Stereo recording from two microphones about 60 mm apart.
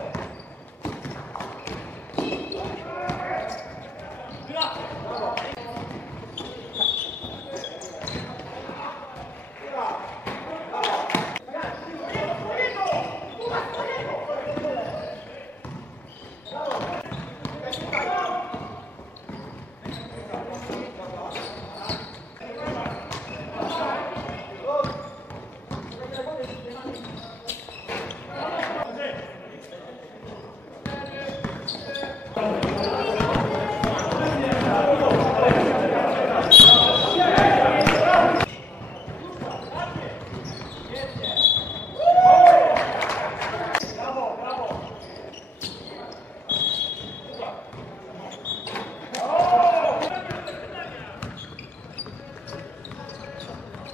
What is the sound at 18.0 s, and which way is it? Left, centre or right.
Basketball bounce, left.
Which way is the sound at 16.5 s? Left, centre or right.
Left.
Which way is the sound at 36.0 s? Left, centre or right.
Centre.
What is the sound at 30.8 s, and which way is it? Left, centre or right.
Basketball bounce, left.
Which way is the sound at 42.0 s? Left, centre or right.
Left.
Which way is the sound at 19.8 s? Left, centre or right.
Left.